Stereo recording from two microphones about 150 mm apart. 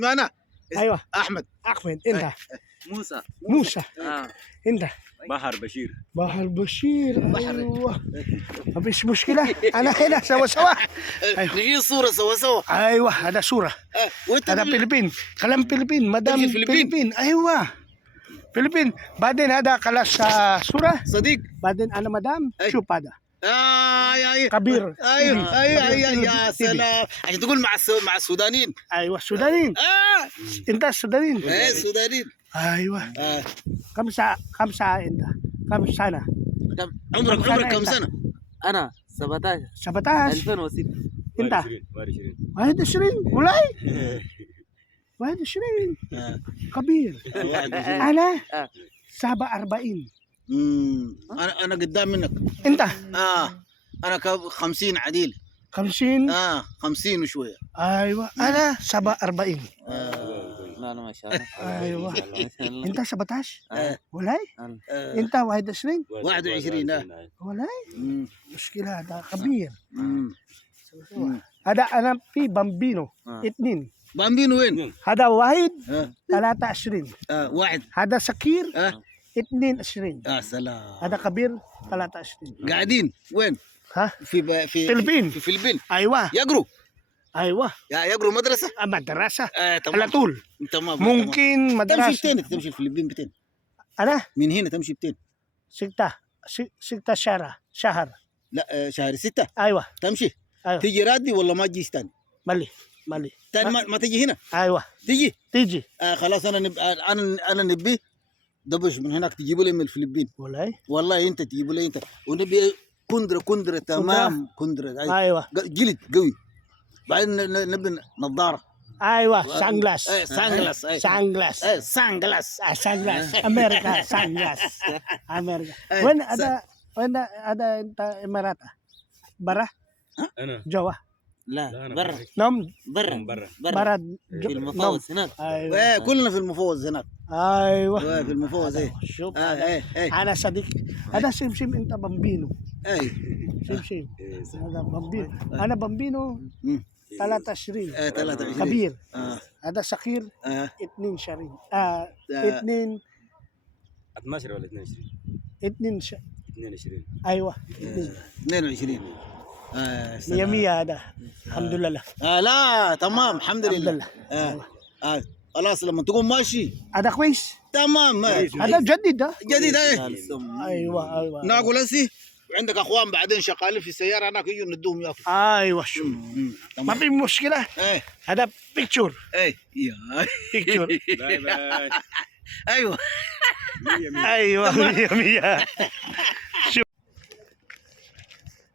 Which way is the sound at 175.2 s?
10° left (ahead or behind).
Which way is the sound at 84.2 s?
80° left.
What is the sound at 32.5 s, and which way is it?
Speech, 20° left (ahead or behind).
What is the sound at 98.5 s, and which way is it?
Speech, 55° left (ahead or behind).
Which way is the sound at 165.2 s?
55° left (ahead or behind).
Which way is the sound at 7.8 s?
40° left (ahead or behind).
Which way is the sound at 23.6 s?
90° left.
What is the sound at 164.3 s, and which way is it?
Speech, 50° left (ahead or behind).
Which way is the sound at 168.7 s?
5° right (ahead or behind).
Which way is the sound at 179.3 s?
45° left (ahead or behind).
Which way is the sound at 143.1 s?
15° right (ahead or behind).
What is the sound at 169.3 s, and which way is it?
Speech, 90° left.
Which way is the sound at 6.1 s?
50° left (ahead or behind).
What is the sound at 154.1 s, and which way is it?
Speech, 25° right (ahead or behind).